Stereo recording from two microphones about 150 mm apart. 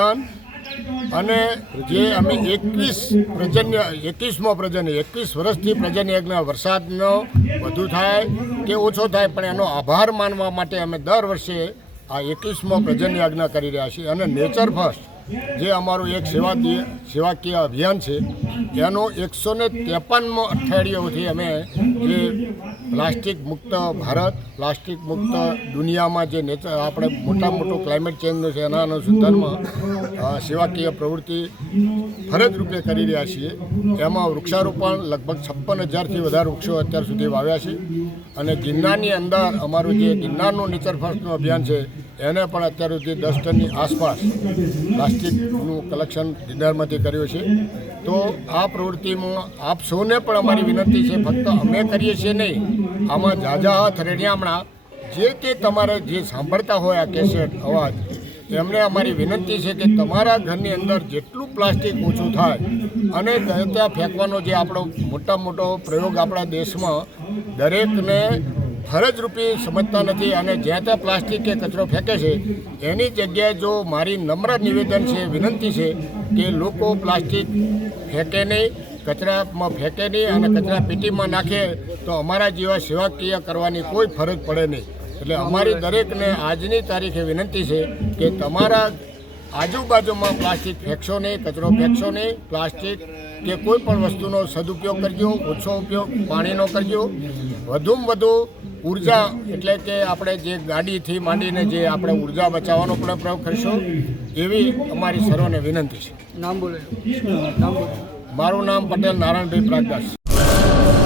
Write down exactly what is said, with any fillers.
અને જે અમે એકવીસ પ્રજન્ય એકવીસમો પ્રજન્ય એકવીસ વર્ષથી પ્રજન્ય યજ્ઞ વરસાદનો વધુ થાય કે ઓછો થાય પણ એનો આભાર માનવા માટે અમે દર વર્ષે આ એકવીસમો પ્રજન્ય યજ્ઞ કરી રહ્યા છીએ. અને નેચર ફર્સ્ટ જે અમારું એક સેવાકીય સેવાકીય અભિયાન છે એનો એકસો ને ત્રેપનમો અઠવાડિયાઓથી અમે જે પ્લાસ્ટિક મુક્ત ભારત પ્લાસ્ટિક મુક્ત દુનિયામાં જે નેચર આપણે મોટા મોટું ક્લાઇમેટ ચેન્જનું છે એના અનુસંધાનમાં સેવાકીય પ્રવૃત્તિ ફરજ રૂપે કરી રહ્યા છીએ. એમાં વૃક્ષારોપણ લગભગ છપ્પન હજારથી વધારે વૃક્ષો અત્યાર સુધી વાવ્યા છે. અને ગિરનારની અંદર અમારું જે ગિરનારનું નેચર ફર્સ્ટનું અભિયાન છે એને પણ અત્યાર સુધી દસ ટનની આસપાસ પ્લાસ્ટિકનું કલેક્શન ગિરનારમાંથી કર્યું છે. તો આ પ્રવૃત્તિમાં આપ સૌને પણ અમારી વિનંતી છે, ફક્ત અમે કરીએ છીએ નહીં, આમાં ઝાઝા હાથ રેડિયામણા જે તે તમારે જે સાંભળતા હોય આ કેસેટ અવાજ એમને અમારી વિનંતી છે કે તમારા ઘરની અંદર જેટલું પ્લાસ્ટિક ઓછું થાય અને ત્યાં ફેંકવાનો જે આપણો મોટા મોટો પ્રયોગ આપણા દેશમાં દરેકને ફરજરૂપી સમજતા નથી અને જ્યાં ત્યાં પ્લાસ્ટિક કે કચરો ફેંકે છે એની જગ્યાએ જો મારી નમ્ર નિવેદન છે, વિનંતી છે કે લોકો પ્લાસ્ટિક ફેંકે નહીં, કચરામાં ફેંકે નહીં અને કચરા પેટીમાં નાખે તો અમારા જેવા સેવાકીય કરવાની કોઈ ફરજ પડે નહીં. એટલે અમારી દરેકને આજની તારીખે વિનંતી છે કે તમારા આજુબાજુમાં પ્લાસ્ટિક ફેંકશો નહીં, કચરો ફેંકશો નહીં. પ્લાસ્ટિક કે કોઈ પણ વસ્તુનો સદુપયોગ કરજો, ઓછો ઉપયોગ પાણીનો કરજો. વધુમાં વધુ ઉર્જા એટલે કે આપણે જે ગાડીથી માંડીને જે આપણે ઉર્જા બચાવવાનો પણ પ્રયોગ કરીશું એવી અમારી સર્વને વિનંતી છે. નામ બોલે. નામ બોલે. મારું નામ પટેલ નારાયણભાઈ પ્રાગદાસ.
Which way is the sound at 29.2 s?
5° left (ahead or behind).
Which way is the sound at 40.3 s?
10° left (ahead or behind).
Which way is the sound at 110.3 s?
Centre (ahead or behind).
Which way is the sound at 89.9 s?
10° left (ahead or behind).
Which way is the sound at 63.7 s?
10° left (ahead or behind).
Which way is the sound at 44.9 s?
5° left (ahead or behind).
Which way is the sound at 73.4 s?
10° left (ahead or behind).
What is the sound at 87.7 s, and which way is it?
A man's voice, 45° left (ahead or behind).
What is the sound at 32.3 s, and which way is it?
Speech, 10° left (ahead or behind).